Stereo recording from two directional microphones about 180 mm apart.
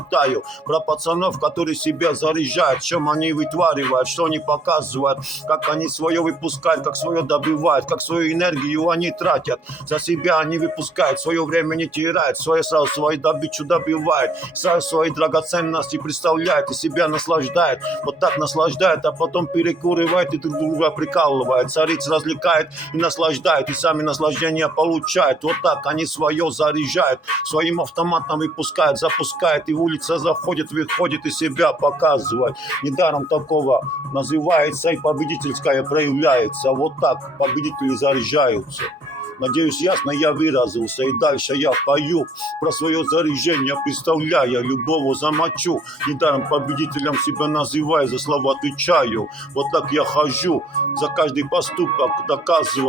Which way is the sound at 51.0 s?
Centre (ahead or behind).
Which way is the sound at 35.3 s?
10° left (ahead or behind).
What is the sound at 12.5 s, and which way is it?
Speech, 5° left (ahead or behind).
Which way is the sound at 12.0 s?
20° right (ahead or behind).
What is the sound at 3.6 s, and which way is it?
Speech, 10° right (ahead or behind).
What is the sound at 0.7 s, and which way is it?
Speech, centre (ahead or behind).